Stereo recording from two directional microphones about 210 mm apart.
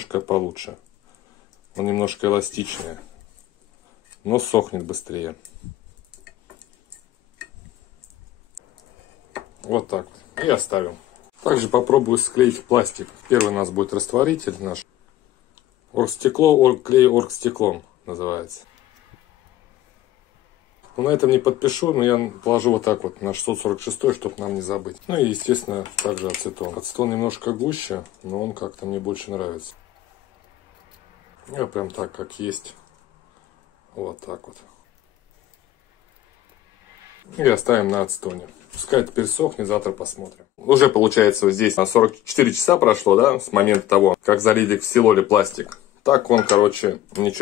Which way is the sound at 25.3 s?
20° left (ahead or behind).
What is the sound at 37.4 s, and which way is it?
Speech, 15° left (ahead or behind).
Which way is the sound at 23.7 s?
10° left (ahead or behind).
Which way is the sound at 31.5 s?
20° left (ahead or behind).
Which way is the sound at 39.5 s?
5° left (ahead or behind).